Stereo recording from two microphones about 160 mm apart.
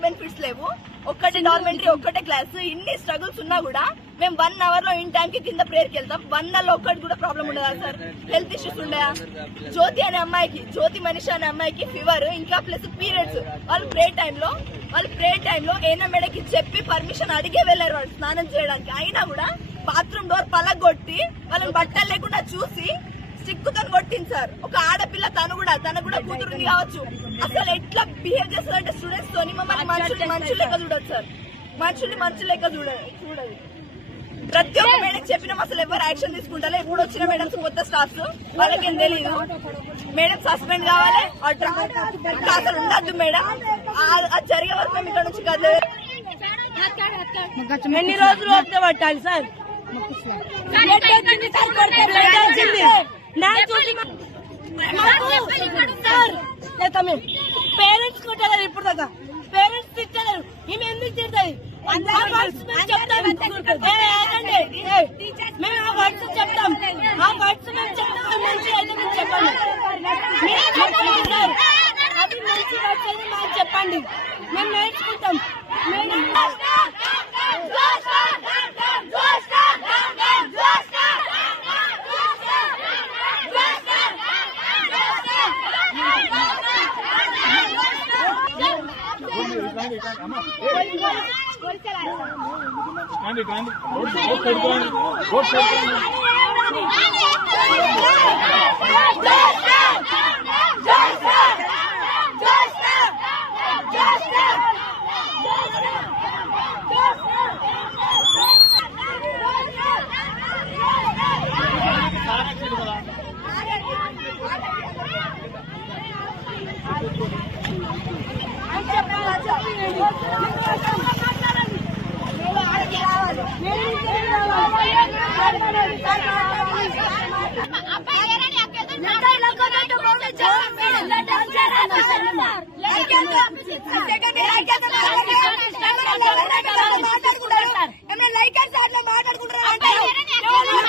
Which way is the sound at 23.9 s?
Centre (ahead or behind).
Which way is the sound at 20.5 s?
Centre (ahead or behind).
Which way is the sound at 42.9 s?
5° left (ahead or behind).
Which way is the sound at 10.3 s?
Centre (ahead or behind).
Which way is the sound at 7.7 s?
Centre (ahead or behind).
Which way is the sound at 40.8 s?
5° left (ahead or behind).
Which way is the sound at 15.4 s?
40° left (ahead or behind).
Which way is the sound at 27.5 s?
35° left (ahead or behind).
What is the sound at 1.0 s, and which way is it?
A man's voice, centre (ahead or behind).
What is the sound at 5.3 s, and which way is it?
Speech, centre (ahead or behind).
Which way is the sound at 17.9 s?
35° left (ahead or behind).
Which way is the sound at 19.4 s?
35° left (ahead or behind).